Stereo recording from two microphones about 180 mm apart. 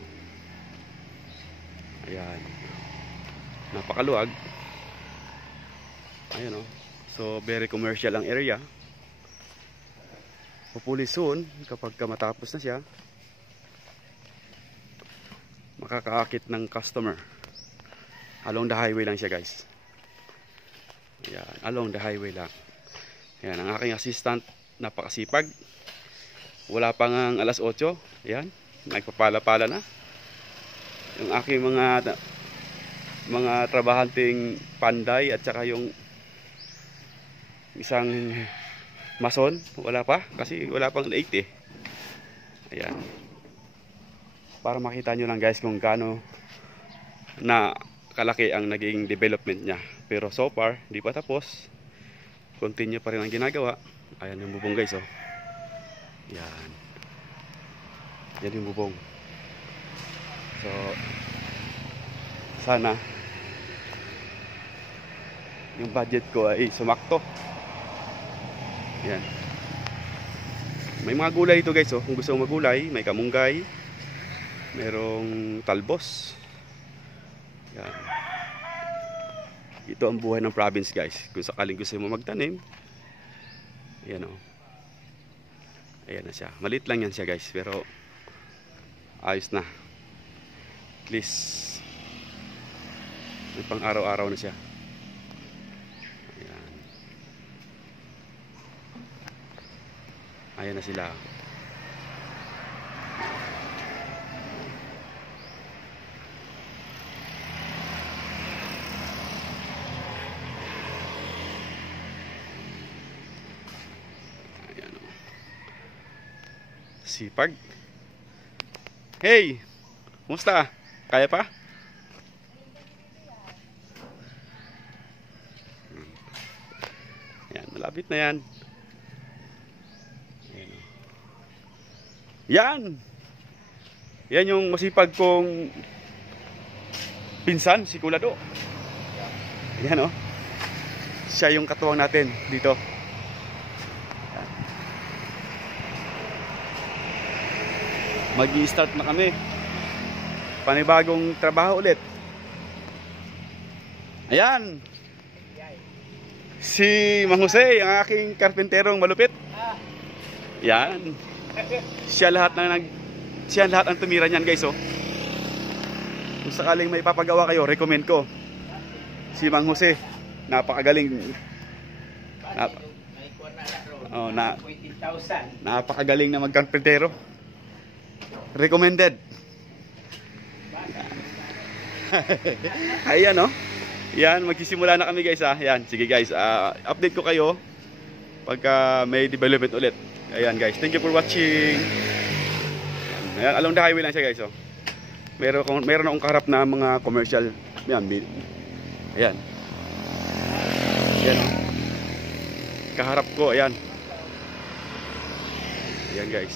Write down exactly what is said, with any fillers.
Ayan. Napakaluwag. Ayan o. So, very commercial ang area. Hopefully soon, kapag matapos na siya, makakaakit ng customer. Along the highway lang siya, guys. Ayan, along the highway lang. Ayan, ang aking assistant, napakasipag. Wala pang ang alas otso. Ayan, nagpapala-pala na. Yung aking mga mga trabahanting panday at saka yung isang mason, wala pa kasi wala pang eight eh. Ayan. Para makita nyo lang guys kung gaano na kalaki ang naging development niya. Pero so far, di pa tapos. Continue pa rin ang ginagawa. Ayan yung bubong guys oh. Ayan. Yan yung bubong. So, sana yung budget ko ay sumakto. Yan. May mga gulay ito guys oh. Kung gusto mong magulay, may kamunggay, merong talbos. Yan. Ito ang buhay ng province guys. Kung sakaling gusto mo magtanim, ayan oh. Ayan na siya. Maliit lang yan siya guys, pero ayos na. At least may pang araw-araw na siya. Ayan. Ayan na sila. Ayan o. Sipag. Hey! Kumusta? Kaya pa? Ayan, malapit na yan. Ayan. Yan! Yan yung masipag kong pinsan, si Kulado. Ayan o. Oh. Siya yung katuwang natin dito. Mag-i-start na kami. Panibagong trabaho ulit. Ayan. Si Mang Jose, ang aking karpenterong malupit. Yan. Siya lahat ng nag siya lahat ang tumira niyan, guys, oh. Kung sakaling may papagawa kayo, recommend ko. Si Mang Jose, napakagaling. Nap Oh, na napakagaling na magkarpentero. Recommended. Ayan, no? Yan, magsisimula na kami guys ha. Yan, sige guys, uh, update ko kayo pagka may development ulit. Ayan guys, thank you for watching. Ayan, along the highway lang siya guys oh. Meron, meron akong kaharap na mga commercial. Ayan, ayan. Ayan oh. Kaharap ko, ayan. Ayan guys.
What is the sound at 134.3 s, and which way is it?
Speech, 10° right (ahead or behind).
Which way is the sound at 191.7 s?
65° right (ahead or behind).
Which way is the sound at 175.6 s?
20° right (ahead or behind).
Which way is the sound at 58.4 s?
5° right (ahead or behind).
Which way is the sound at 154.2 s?
25° right (ahead or behind).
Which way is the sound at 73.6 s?
55° right (ahead or behind).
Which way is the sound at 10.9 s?
15° right (ahead or behind).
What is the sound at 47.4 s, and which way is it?
Speech, centre (ahead or behind).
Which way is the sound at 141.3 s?
15° right (ahead or behind).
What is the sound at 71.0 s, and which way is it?
Speech, 5° right (ahead or behind).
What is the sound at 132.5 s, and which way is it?
Speech, 15° right (ahead or behind).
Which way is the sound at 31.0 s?
5° right (ahead or behind).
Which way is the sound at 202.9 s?
5° right (ahead or behind).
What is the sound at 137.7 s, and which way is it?
Speech, 5° right (ahead or behind).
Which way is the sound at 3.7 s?
10° right (ahead or behind).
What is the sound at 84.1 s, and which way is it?
Speech, 5° right (ahead or behind).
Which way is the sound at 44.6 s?
15° right (ahead or behind).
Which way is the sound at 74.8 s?
5° right (ahead or behind).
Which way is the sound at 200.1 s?
20° right (ahead or behind).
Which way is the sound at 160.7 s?
5° right (ahead or behind).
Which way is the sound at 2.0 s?
10° right (ahead or behind).